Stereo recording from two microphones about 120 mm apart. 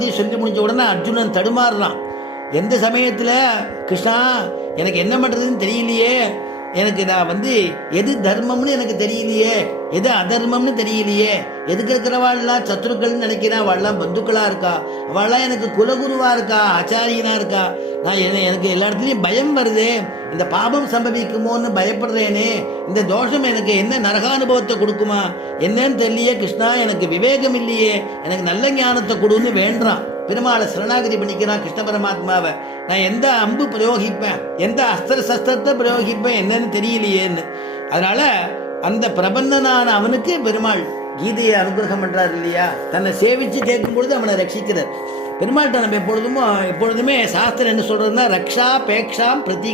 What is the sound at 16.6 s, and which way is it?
Music, 45° left (ahead or behind).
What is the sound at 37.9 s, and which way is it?
Speech, 55° left (ahead or behind).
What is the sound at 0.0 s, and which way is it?
Speech, 30° left (ahead or behind).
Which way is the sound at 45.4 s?
55° left (ahead or behind).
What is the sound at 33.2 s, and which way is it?
Speech, 50° left (ahead or behind).